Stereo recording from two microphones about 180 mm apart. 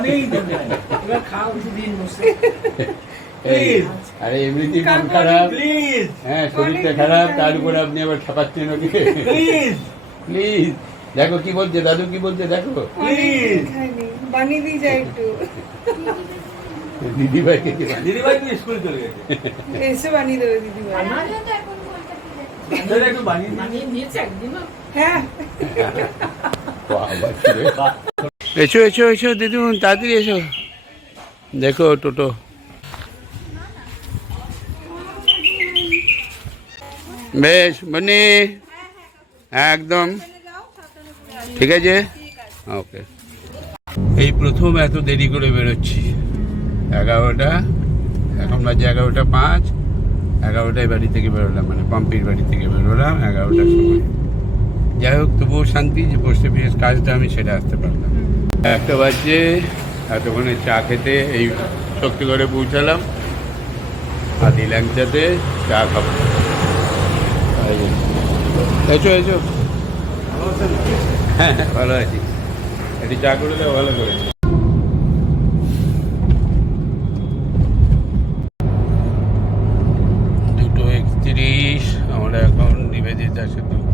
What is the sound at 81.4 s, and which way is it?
Music, centre (ahead or behind).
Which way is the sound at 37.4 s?
10° right (ahead or behind).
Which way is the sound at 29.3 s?
Centre (ahead or behind).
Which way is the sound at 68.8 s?
35° left (ahead or behind).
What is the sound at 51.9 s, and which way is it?
Speech, centre (ahead or behind).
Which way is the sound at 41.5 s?
10° right (ahead or behind).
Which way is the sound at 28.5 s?
Centre (ahead or behind).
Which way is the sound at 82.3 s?
Centre (ahead or behind).